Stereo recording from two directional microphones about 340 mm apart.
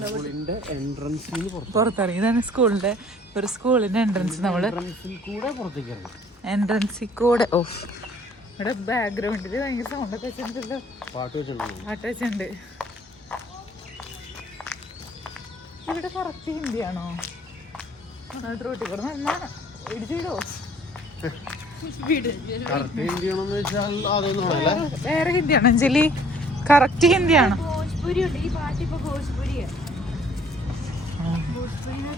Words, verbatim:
പുറത്തിറങ്ങി. ഇതാണ് സ്കൂളിന്റെ ഒരു സ്കൂളിന്റെ എൻട്രൻസ്. നമ്മള് എൻട്രൻസിൽ കൂടെ ഓ ഇവിടെ ബാക്ക്ഗ്രൗണ്ടില് ഭയങ്കര സൗണ്ടൊക്കെ വെച്ചിട്ടുണ്ടല്ലോ. പാട്ട് വെച്ചിട്ടുണ്ട്. ഇവിടെ കറക്റ്റ് ഹിന്ദിയാണോ? റോട്ടിൽ കൂടെ നന്നാണ് ഇടിച്ചിടോ. വേറെ ഹിന്ദിയാണോ അഞ്ജലി? കറക്റ്റ് ഹിന്ദിയാണോ?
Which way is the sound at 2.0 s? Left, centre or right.
Centre.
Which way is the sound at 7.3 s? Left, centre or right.
Centre.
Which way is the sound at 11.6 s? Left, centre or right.
Centre.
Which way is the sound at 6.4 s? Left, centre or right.
Centre.